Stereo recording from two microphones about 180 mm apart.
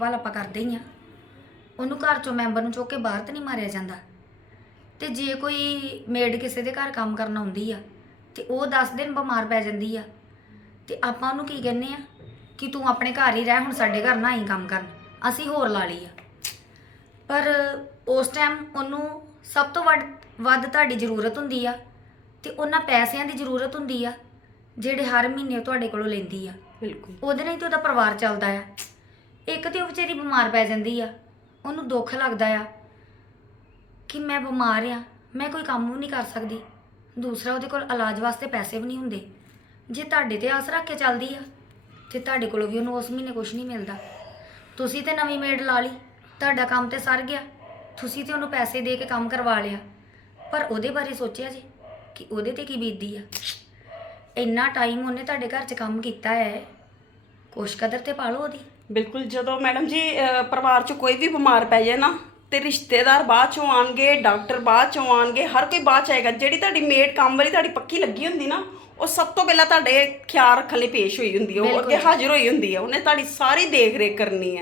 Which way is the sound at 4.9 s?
20° right (ahead or behind).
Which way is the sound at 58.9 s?
5° left (ahead or behind).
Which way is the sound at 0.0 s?
20° right (ahead or behind).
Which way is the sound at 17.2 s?
20° right (ahead or behind).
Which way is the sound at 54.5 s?
25° right (ahead or behind).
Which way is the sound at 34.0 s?
25° right (ahead or behind).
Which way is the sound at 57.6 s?
25° right (ahead or behind).